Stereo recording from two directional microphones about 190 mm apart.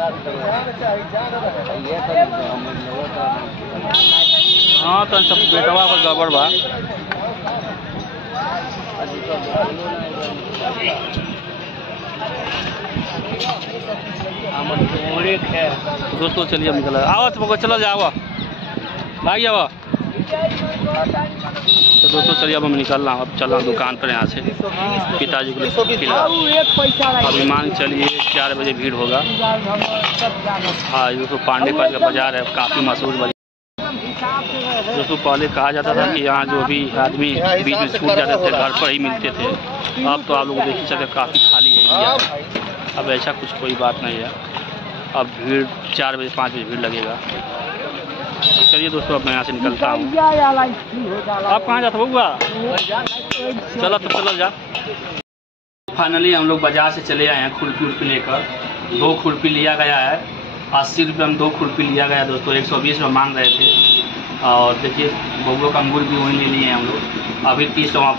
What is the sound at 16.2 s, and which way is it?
Speech, 10° left (ahead or behind).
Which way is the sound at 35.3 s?
5° left (ahead or behind).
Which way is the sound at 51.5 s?
5° right (ahead or behind).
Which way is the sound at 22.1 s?
Centre (ahead or behind).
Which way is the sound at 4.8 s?
5° left (ahead or behind).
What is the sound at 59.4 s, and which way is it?
A man's voice, 10° left (ahead or behind).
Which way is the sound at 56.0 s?
15° left (ahead or behind).